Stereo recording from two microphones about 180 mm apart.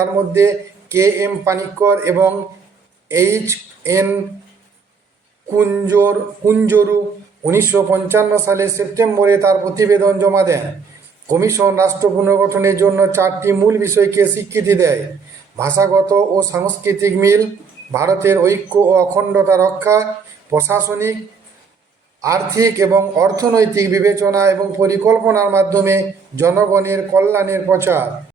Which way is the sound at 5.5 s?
15° right (ahead or behind).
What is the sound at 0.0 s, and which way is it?
A man's voice, 15° right (ahead or behind).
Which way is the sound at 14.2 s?
15° right (ahead or behind).